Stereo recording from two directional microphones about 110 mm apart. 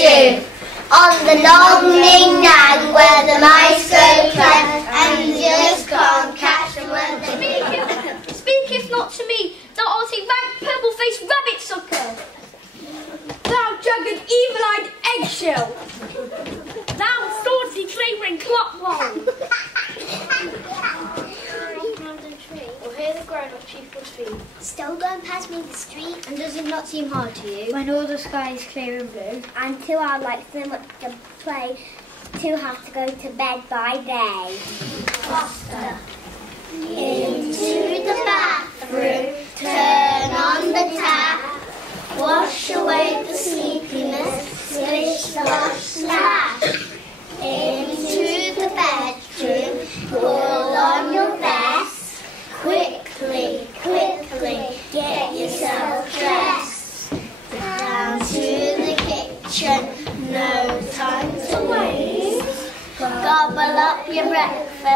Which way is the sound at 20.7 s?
10° left (ahead or behind).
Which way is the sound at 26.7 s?
5° right (ahead or behind).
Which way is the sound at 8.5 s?
5° left (ahead or behind).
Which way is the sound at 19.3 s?
40° right (ahead or behind).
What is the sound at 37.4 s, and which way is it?
Child singing, centre (ahead or behind).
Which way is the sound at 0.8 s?
5° right (ahead or behind).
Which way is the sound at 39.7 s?
Centre (ahead or behind).